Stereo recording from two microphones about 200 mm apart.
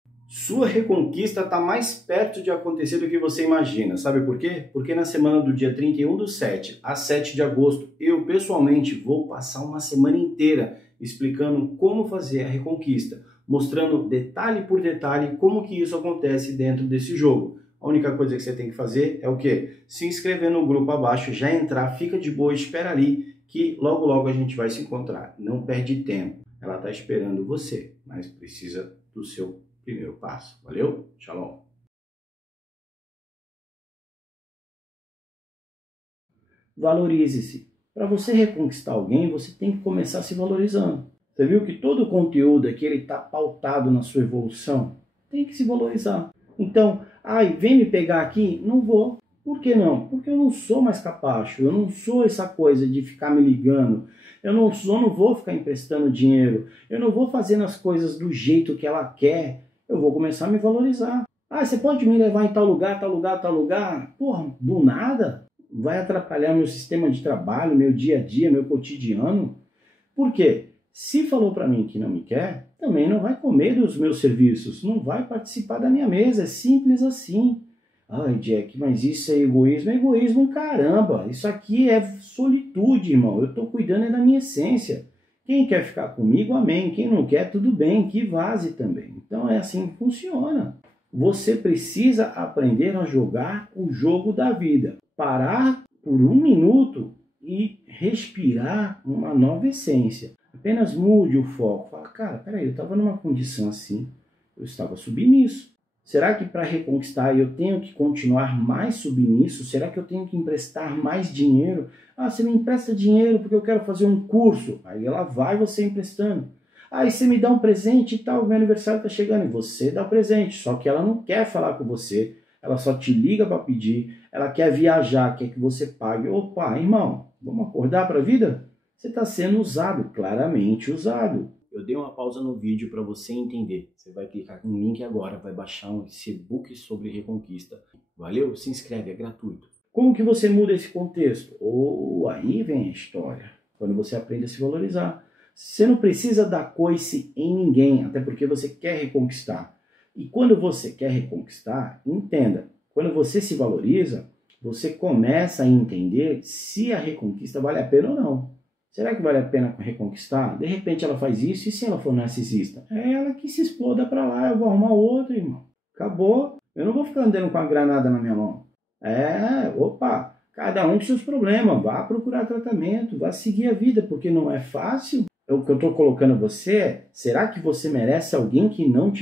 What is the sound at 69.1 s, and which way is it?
Speech, 15° right (ahead or behind).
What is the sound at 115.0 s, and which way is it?
Speech, 10° right (ahead or behind).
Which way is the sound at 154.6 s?
20° right (ahead or behind).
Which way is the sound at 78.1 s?
10° right (ahead or behind).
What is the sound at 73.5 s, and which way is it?
Speech, 10° right (ahead or behind).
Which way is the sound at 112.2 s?
5° right (ahead or behind).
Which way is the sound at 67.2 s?
10° right (ahead or behind).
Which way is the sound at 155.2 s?
5° right (ahead or behind).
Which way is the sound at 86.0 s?
5° right (ahead or behind).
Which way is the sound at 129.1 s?
5° right (ahead or behind).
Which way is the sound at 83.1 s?
20° right (ahead or behind).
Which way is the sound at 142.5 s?
10° right (ahead or behind).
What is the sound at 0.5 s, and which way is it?
Speech, centre (ahead or behind).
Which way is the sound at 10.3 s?
Centre (ahead or behind).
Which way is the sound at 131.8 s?
Centre (ahead or behind).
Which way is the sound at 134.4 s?
5° right (ahead or behind).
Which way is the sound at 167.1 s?
10° right (ahead or behind).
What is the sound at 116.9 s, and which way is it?
Speech, 10° right (ahead or behind).